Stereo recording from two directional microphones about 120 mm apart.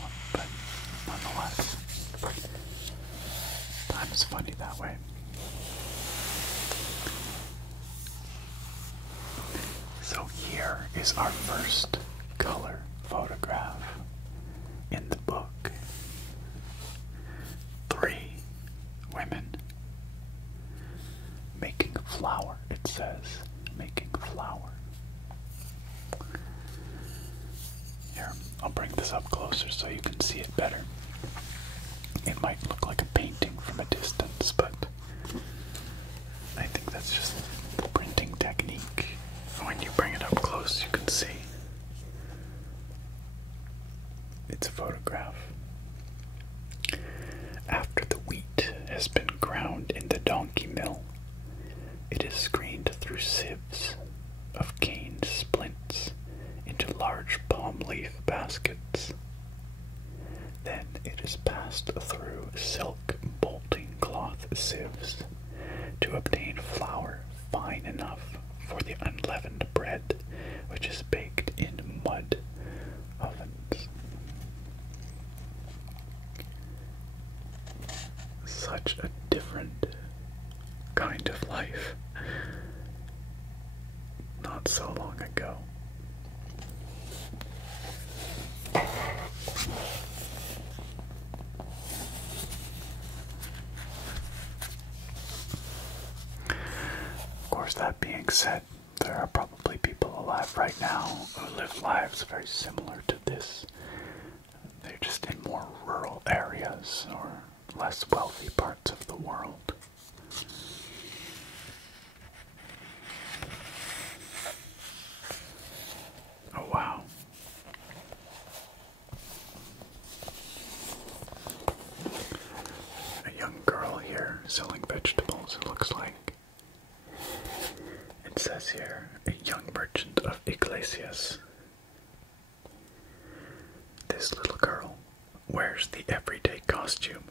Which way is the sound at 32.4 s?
50° right (ahead or behind).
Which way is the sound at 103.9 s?
25° right (ahead or behind).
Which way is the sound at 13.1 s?
55° right (ahead or behind).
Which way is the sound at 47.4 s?
15° left (ahead or behind).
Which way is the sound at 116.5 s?
15° right (ahead or behind).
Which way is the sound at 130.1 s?
10° left (ahead or behind).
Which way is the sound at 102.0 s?
30° right (ahead or behind).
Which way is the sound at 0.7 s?
Centre (ahead or behind).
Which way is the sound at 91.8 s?
35° left (ahead or behind).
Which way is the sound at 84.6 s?
15° right (ahead or behind).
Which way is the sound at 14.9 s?
30° left (ahead or behind).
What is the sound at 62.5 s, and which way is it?
Whispering, 5° left (ahead or behind).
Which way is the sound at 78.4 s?
30° right (ahead or behind).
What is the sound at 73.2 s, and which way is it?
Whispering, 25° left (ahead or behind).